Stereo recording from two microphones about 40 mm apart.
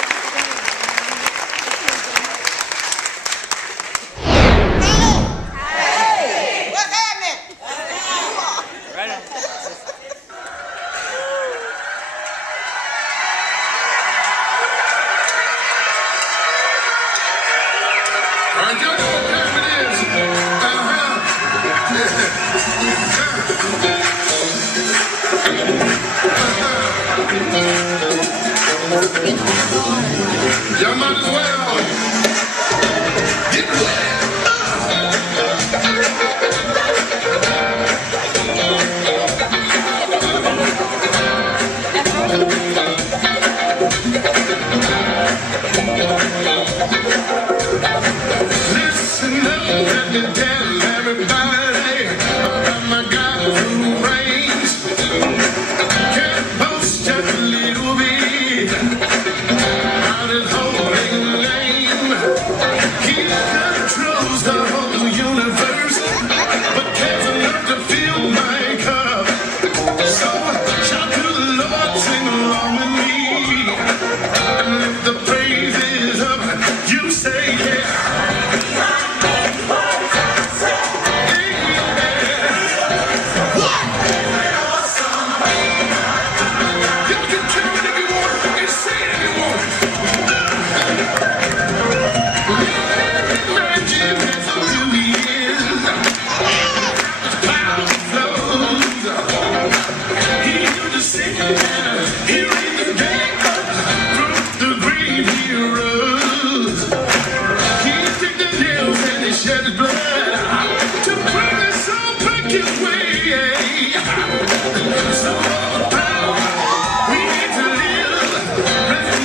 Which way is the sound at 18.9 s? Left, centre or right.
Right.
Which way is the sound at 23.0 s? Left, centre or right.
Right.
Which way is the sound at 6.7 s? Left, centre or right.
Centre.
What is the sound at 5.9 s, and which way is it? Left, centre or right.
Crowd, centre.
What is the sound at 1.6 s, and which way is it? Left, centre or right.
Applause, centre.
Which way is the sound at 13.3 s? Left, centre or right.
Right.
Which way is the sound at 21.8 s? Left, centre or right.
Right.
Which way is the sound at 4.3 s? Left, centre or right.
Centre.